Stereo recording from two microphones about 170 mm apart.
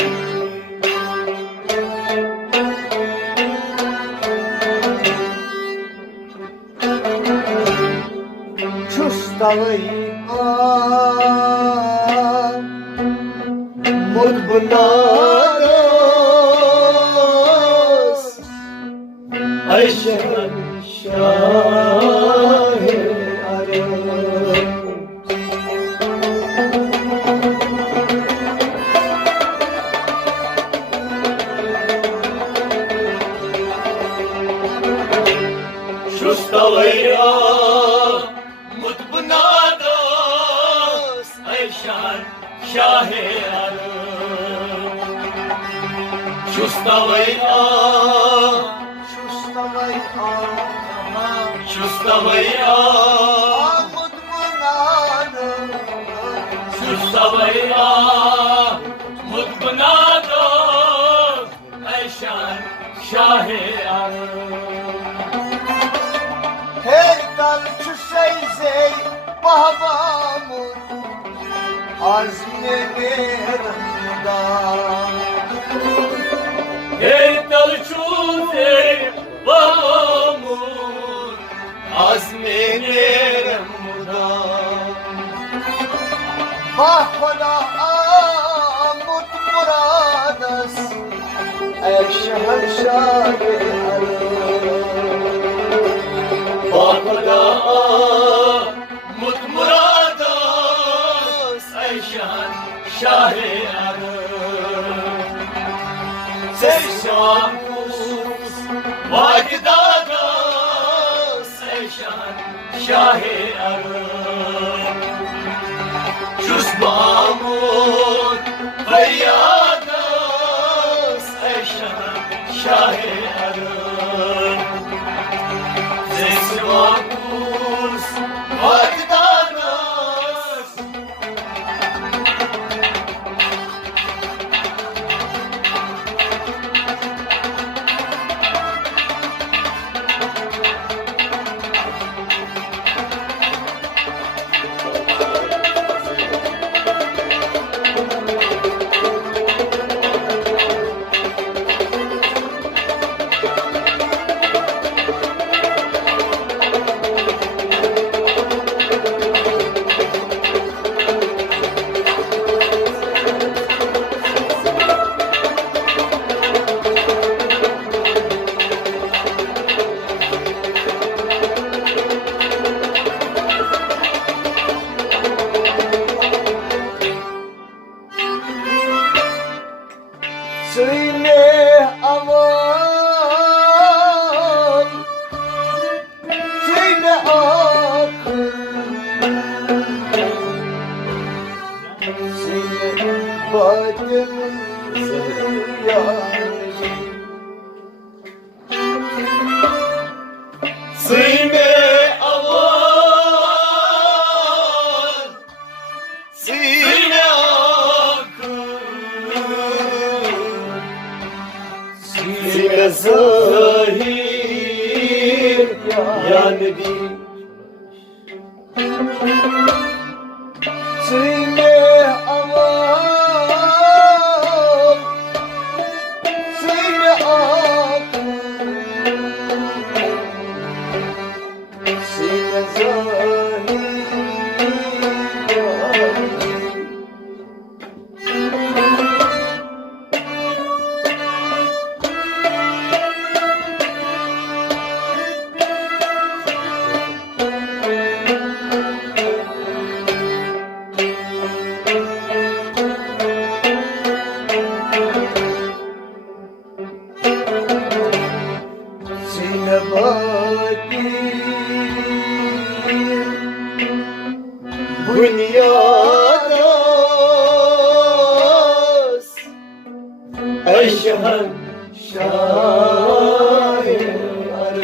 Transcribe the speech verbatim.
Čustavý a mudbnados Ayşen Şah-ı Arab Čustavý a mudbnados Ayşen Şah-ı Arab Čustavý a Čustavý a Čustavý a mudbnados Čustavý a mudbnados Ayşen Şah-ı Arab Her dal çüseyzey babamın azmi merda Her dal çüseyzey babamın azmi merda Bahkola amut muradas Ayşen Şah-ı Bahkola amut muradas Ayşen Şah-ı Seyşan kus vakidadas Ayşen Şah-ı Mahmud Fayyadas Ayşen Şah-ı Zesvakus Vakdadas Söyle aman, söyle akıl, söyle bademimizi yani. Söyle aman, söyle Sine zahir ya Nebi Sine aman Sine akıl Sine zahir ya Nebi Bunyadas Ayşen Şah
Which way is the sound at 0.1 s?
Centre (ahead or behind).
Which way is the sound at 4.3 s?
Centre (ahead or behind).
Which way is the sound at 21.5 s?
Centre (ahead or behind).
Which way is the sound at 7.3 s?
Centre (ahead or behind).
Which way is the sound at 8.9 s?
20° left (ahead or behind).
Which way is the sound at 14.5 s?
45° left (ahead or behind).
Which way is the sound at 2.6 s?
Centre (ahead or behind).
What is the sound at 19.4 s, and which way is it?
Music, centre (ahead or behind).